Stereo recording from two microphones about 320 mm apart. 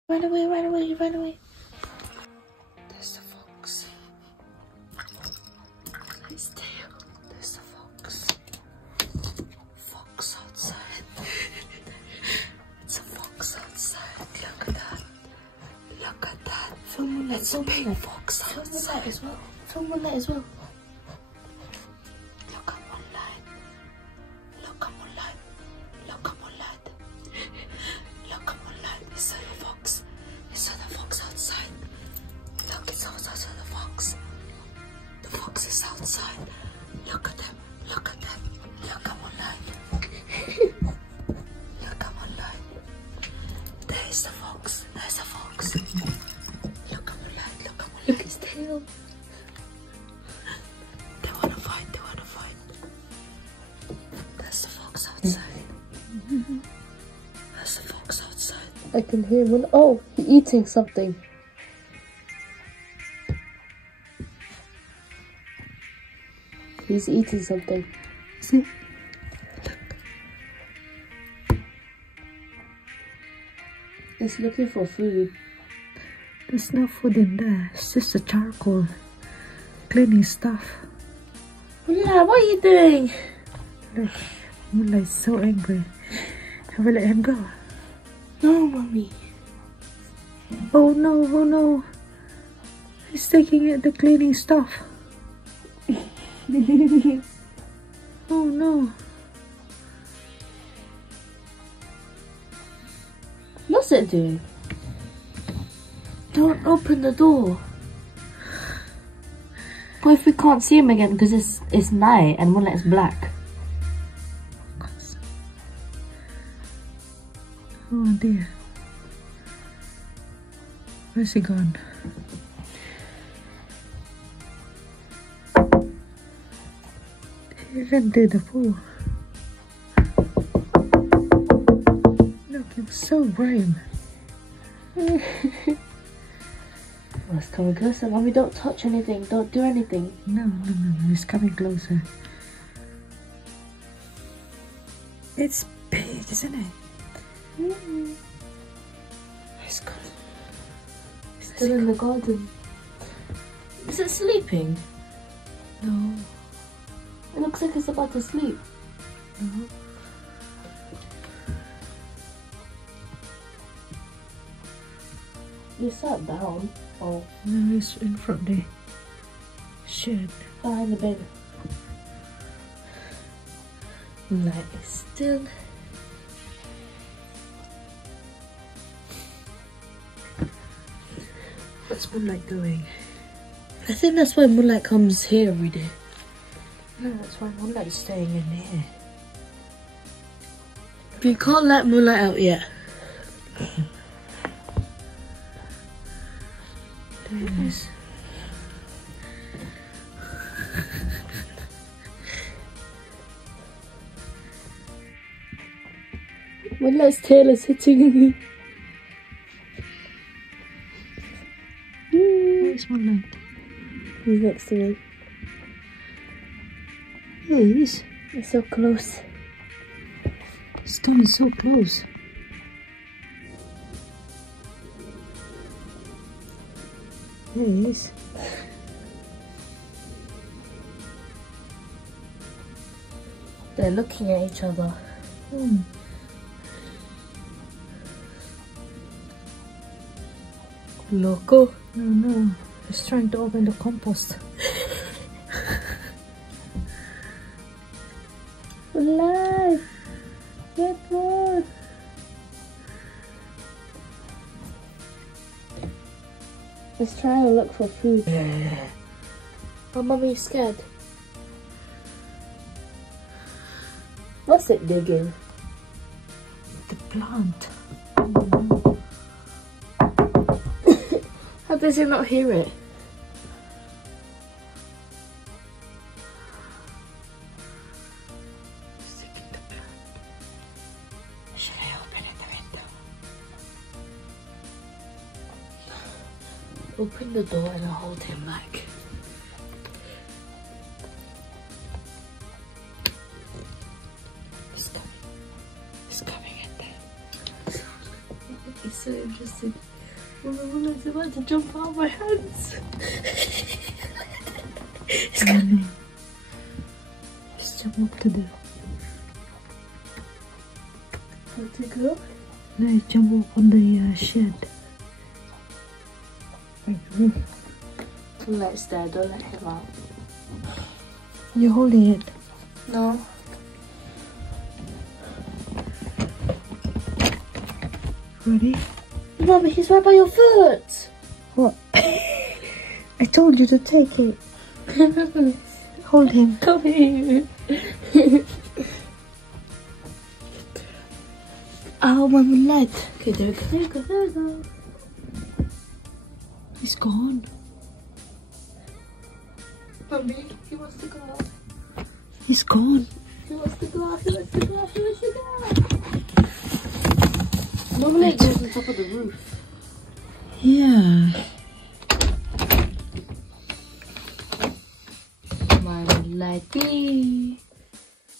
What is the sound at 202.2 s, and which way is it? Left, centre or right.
Music, centre.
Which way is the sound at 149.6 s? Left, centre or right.
Centre.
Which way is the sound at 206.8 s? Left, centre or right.
Centre.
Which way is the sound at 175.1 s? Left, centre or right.
Centre.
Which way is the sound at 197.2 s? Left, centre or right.
Centre.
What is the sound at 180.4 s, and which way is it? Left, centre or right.
Music, centre.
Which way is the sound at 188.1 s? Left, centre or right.
Centre.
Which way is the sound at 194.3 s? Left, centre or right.
Centre.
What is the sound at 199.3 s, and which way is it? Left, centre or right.
Music, centre.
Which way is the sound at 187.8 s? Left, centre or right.
Centre.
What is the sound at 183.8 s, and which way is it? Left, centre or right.
Speech, centre.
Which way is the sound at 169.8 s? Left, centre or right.
Centre.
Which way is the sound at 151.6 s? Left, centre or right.
Centre.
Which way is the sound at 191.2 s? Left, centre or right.
Centre.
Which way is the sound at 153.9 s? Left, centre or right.
Centre.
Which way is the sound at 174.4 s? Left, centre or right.
Centre.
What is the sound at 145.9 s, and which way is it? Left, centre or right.
Speech, centre.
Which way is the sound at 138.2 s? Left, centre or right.
Centre.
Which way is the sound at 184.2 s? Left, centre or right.
Centre.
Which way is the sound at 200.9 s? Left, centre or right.
Centre.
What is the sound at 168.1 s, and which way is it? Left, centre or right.
Speech, centre.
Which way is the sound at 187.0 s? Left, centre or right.
Centre.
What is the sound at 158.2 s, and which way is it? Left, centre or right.
Speech, centre.